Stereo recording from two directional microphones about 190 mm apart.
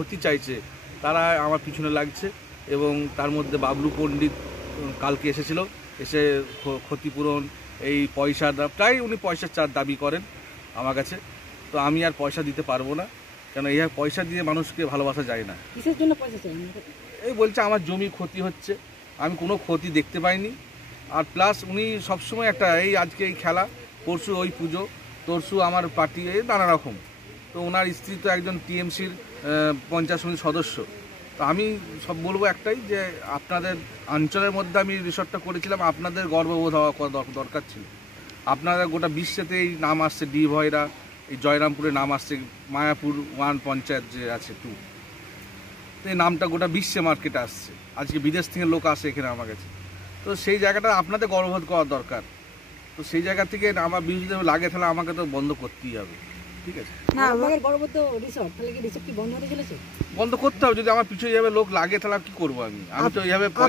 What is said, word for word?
ক্ষতি চাইছে তারা আমার পিছনে লাগছে এবং তার মধ্যে বাবলু পণ্ডিত কালকে এসেছিল, এসে ক্ষতিপূরণ এই পয়সার প্রায় উনি পয়সার চার দাবি করেন আমার কাছে। তো আমি আর পয়সা দিতে পারবো না, কেন এই পয়সা দিয়ে মানুষকে ভালোবাসা যায় না। কিসের জন্য পয়সা চাই? এই বলছে আমার জমি ক্ষতি হচ্ছে, আমি কোনো ক্ষতি দেখতে পাইনি। আর প্লাস উনি সবসময় একটা এই আজকে এই খেলা, পরশু ওই পুজো, তরশু আমার পার্টি, এই নানা রকম। তো ওনার স্ত্রী তো একজন টিএমসির পঞ্চায়েত সমিতির সদস্য। তো আমি সব বলবো একটাই যে আপনাদের অঞ্চলের মধ্যে আমি রিসর্টটা করেছিলাম, আপনাদের গর্ববোধ হওয়া দরকার ছিল। আপনারা গোটা বিশ্বেতে এই নাম আসছে, ডি ভয়রা, এই জয়রামপুরের নাম আসছে, মায়াপুর ওয়ান পঞ্চায়েত যে আছে টু, তো এই নামটা গোটা বিশ্বে মার্কেটে আসছে, আজকে বিদেশ থেকে লোক আসে এখানে আমার কাছে। তো সেই জায়গাটা আপনাদের গর্ববোধ করা দরকার। তো সেই জায়গা থেকে আমার বিরুদ্ধে লাগে তাহলে আমাকে তো বন্ধ করতেই হবে, ঠিক আছে? না আমাদের গর্ববোধ রিসর্ট, তাহলে কি রিসর্ট কি বন্ধ হতে চলেছে? বন্ধ করতে হবে, যদি আমার পিছনে যাবে লোক লাগে তাহলে কি করবো আমি? আমি তো এইভাবে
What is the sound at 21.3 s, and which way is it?
Speech, 15° left (ahead or behind).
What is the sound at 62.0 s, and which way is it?
A man's voice, 5° left (ahead or behind).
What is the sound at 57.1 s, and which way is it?
Speech, 25° left (ahead or behind).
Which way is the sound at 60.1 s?
15° left (ahead or behind).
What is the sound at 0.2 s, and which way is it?
Speech, 15° left (ahead or behind).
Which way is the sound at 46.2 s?
15° left (ahead or behind).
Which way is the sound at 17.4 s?
15° left (ahead or behind).